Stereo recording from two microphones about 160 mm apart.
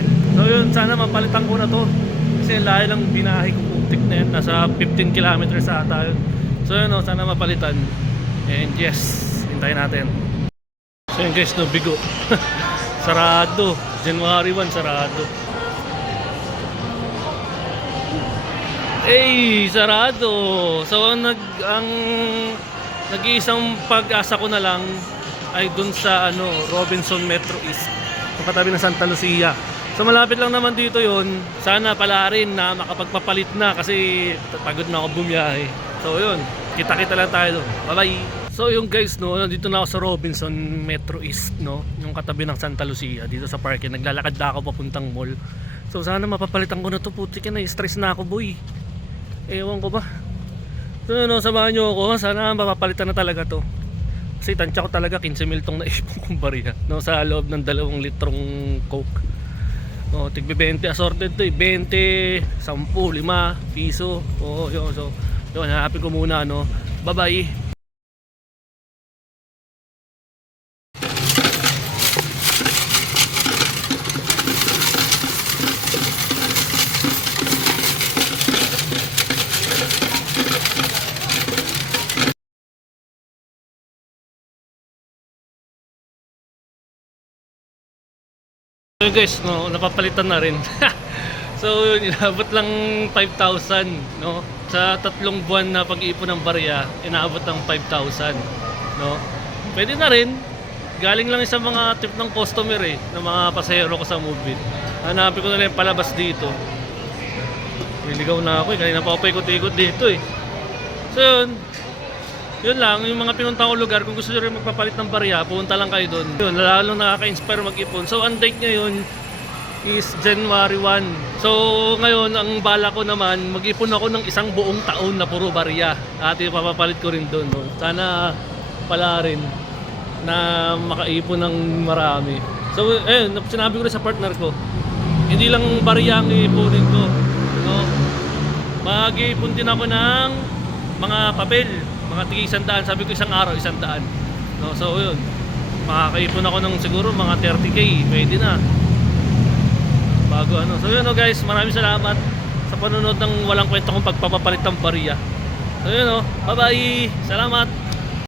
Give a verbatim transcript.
So yun, sana mapalitan ko na to. Kasi layo ng binahe ko putik na yun. Nasa fifteen kilometers sa ata yun. So yun, no, sana mapalitan. And yes, hintayin natin. So yun guys, no, bigo. Sarado. January one, sarado. Eh, sarado. So nag ang nag-iisang pag-asa ko na lang ay dun sa ano, Robinson Metro East, kapatabi ng Santa Lucia. So malapit lang naman dito yon. Sana pala rin na makapagpapalit na kasi pagod na ako bumiyahe. So yun, kita-kita lang tayo doon. Bye-bye. So yung guys, no, nandito na ako sa Robinson Metro East, no, yung katabi ng Santa Lucia, dito sa parking. Naglalakad na ako papuntang mall. So sana mapapalitan ko na to, putik na, stress na ako boy. Ewan ko ba. So no, samahan nyo ako, sana mapapalitan na talaga to. Kasi tansya ko talaga fifteen mil tong naipong kong bariya, no, sa loob ng dalawang litrong Coke. Oh, tigbe twenty assorted to, twenty, ten, five piso. Oh, yun, so yun, hanapin ko muna, no. Bye bye. So guys, no, napapalitan na rin. So inabot lang five thousand, no, sa tatlong buwan na pag-iipon ng barya, inabot ng five thousand, no. Pwede na rin. Galing lang sa mga tip ng customer eh, ng mga pasahero ko sa Moveit. Hanapin ko na lang palabas dito. Niligaw na ako eh, kanina pa ako paikot-ikot dito eh. So yun, yun lang, yung mga pinuntang ko lugar, kung gusto nyo rin magpapalit ng barya, pumunta lang kayo doon. Yun, lalo nakaka-inspire mag-ipon. So ang date ngayon is January one. So ngayon, ang bala ko naman, mag-ipon ako ng isang buong taon na puro barya. At ipapapalit ko rin doon, no? Sana pala rin na makaipon ng marami. So ayun, sinabi ko rin sa partner ko, hindi lang barya ang iipunin ko, no? Mag-iipon din ako ng mga papel, mga tigi isang daan. Sabi ko isang araw, isang daan, no? So yun, makakaipon ako ng siguro mga thirty K, pwede na bago ano. So yun, no, guys, maraming salamat sa panonood ng walang kwenta kong pagpapapalit ng barya. So yun, no, bye bye, salamat.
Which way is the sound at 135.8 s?
Centre (ahead or behind).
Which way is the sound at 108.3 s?
5° left (ahead or behind).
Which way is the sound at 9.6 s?
15° left (ahead or behind).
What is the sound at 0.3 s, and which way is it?
Speech, 15° left (ahead or behind).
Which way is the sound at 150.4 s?
10° left (ahead or behind).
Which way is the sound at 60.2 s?
10° left (ahead or behind).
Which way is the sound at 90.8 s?
5° left (ahead or behind).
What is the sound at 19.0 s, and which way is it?
Speech, 15° left (ahead or behind).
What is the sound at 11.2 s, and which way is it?
Speech, 5° left (ahead or behind).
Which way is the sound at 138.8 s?
Centre (ahead or behind).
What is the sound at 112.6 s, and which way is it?
Speech, 5° left (ahead or behind).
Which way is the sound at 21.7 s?
15° left (ahead or behind).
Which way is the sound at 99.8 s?
5° left (ahead or behind).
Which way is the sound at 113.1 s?
Centre (ahead or behind).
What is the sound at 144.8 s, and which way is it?
Speech, centre (ahead or behind).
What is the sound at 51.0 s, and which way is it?
Speech, 15° left (ahead or behind).